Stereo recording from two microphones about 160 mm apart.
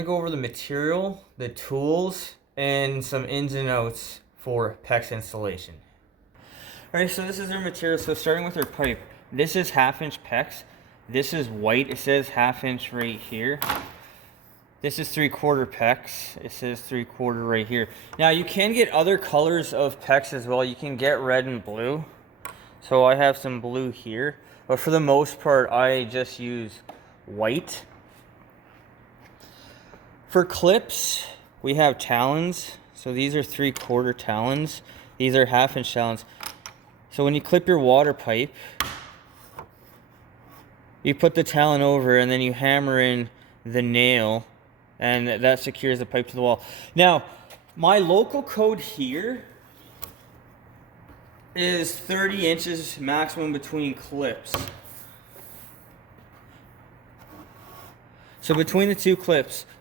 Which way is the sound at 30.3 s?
40° right (ahead or behind).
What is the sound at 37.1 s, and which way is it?
Speech, 30° right (ahead or behind).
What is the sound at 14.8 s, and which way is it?
Speech, 45° right (ahead or behind).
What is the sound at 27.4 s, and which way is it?
Speech, 10° left (ahead or behind).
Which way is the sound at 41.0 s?
35° right (ahead or behind).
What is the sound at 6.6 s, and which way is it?
Speech, 45° right (ahead or behind).